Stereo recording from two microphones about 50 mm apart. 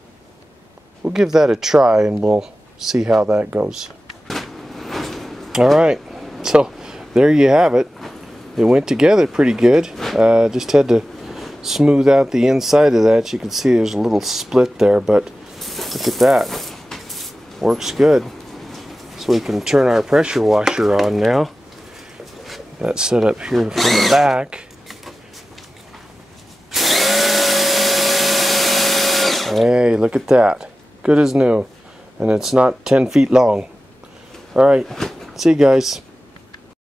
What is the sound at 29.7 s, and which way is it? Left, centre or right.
Speech, centre.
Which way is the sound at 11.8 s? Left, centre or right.
Centre.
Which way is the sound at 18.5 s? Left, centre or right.
Centre.